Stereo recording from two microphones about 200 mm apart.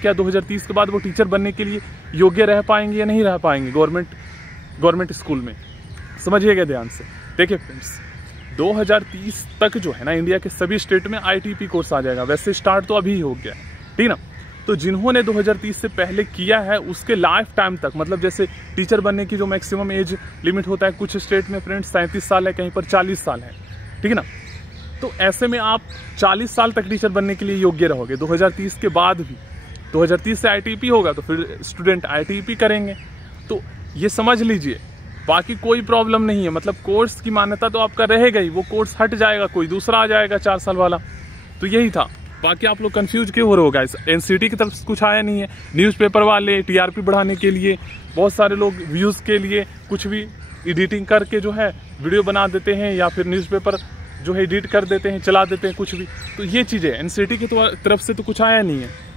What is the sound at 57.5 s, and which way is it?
Speech, 60° left (ahead or behind).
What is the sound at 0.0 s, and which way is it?
Speech, 10° right (ahead or behind).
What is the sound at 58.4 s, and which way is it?
Speech, 15° left (ahead or behind).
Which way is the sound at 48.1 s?
10° right (ahead or behind).